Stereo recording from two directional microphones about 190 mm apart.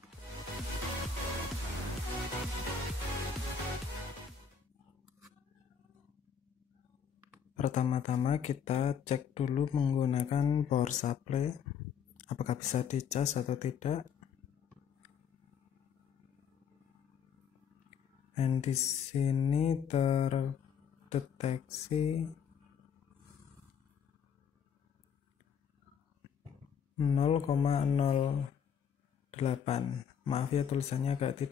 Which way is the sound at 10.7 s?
40° left (ahead or behind).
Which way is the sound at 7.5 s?
35° left (ahead or behind).